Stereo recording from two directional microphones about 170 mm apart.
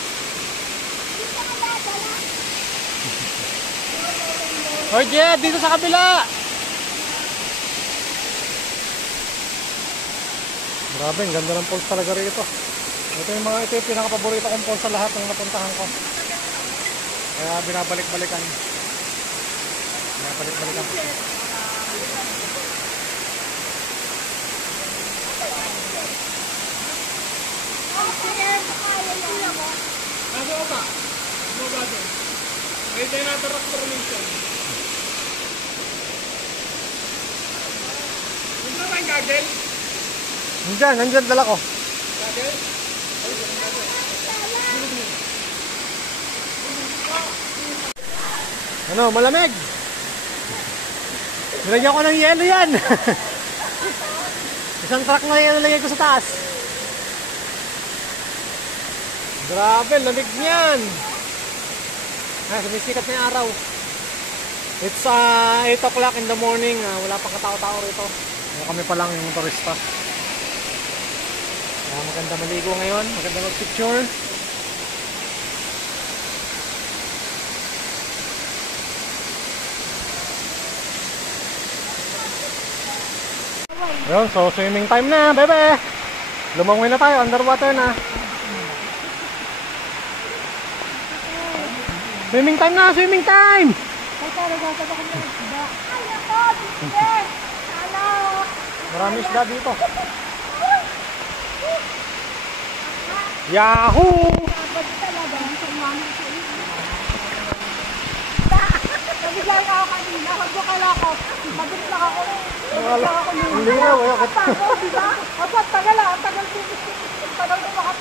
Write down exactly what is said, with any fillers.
Hoy, Jed, dito sa kabila. Grabe, ang ganda ng falls talaga rito. Ito yung mga ito yung pinaka-paborito kong falls sa lahat ng napuntahan ko. Kaya binabalik-balikan. Binabalik-balikan. Nasa ka pa? Ano ba doon? May tinatarak formation. Hindi ba yung gagel? Nandyan, nandyan dala ko. Gagel? Ano, malamig? Nilagyan ko ng yelo yan. Isang truck na yan nilagay ko sa taas. Grabe, lamig niyan. Ah, sumisikat na yung araw. It's uh, eight o'clock in the morning. Uh, wala pang katao-tao rito. Uh, kami pa lang yung turista. Uh, maganda maligo ngayon. Maganda mag-picture. Ayun, so swimming time na, bebe. Lumangoy na tayo, underwater na. Swimming time na, swimming time! Marami isda dito. Yahoo! Nabigay ako kanina, huwag mo kalako. Mabilis lang ako. Mabilis lang ako. Hindi na, wala ka. Ang tagal ah, ang tagal. Ang tagal ko makapagod.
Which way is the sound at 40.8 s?
15° right (ahead or behind).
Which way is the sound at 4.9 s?
5° right (ahead or behind).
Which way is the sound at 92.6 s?
25° right (ahead or behind).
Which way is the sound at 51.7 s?
10° right (ahead or behind).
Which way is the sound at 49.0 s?
20° right (ahead or behind).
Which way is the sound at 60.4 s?
10° right (ahead or behind).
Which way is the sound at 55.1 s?
15° right (ahead or behind).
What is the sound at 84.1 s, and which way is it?
Speech, 10° right (ahead or behind).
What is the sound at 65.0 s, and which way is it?
Speech, 15° right (ahead or behind).